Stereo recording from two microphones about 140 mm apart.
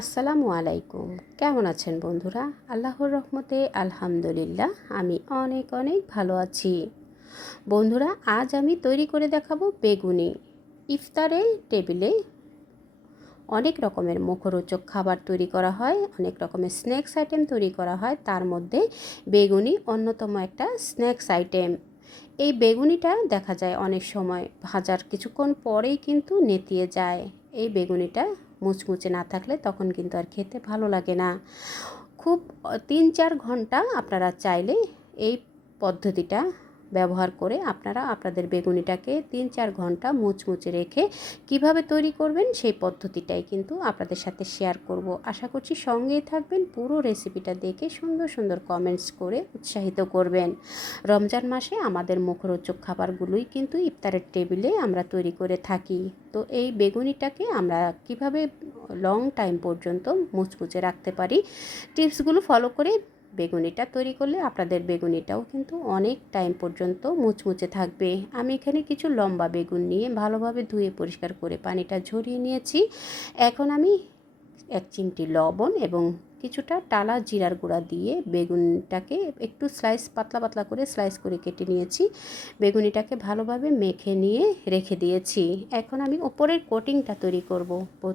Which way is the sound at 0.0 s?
25° left (ahead or behind).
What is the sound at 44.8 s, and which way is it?
A woman's voice, 10° left (ahead or behind).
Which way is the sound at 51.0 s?
15° left (ahead or behind).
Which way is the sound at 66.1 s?
20° left (ahead or behind).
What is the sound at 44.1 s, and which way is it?
A woman's voice, 25° left (ahead or behind).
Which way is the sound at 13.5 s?
20° left (ahead or behind).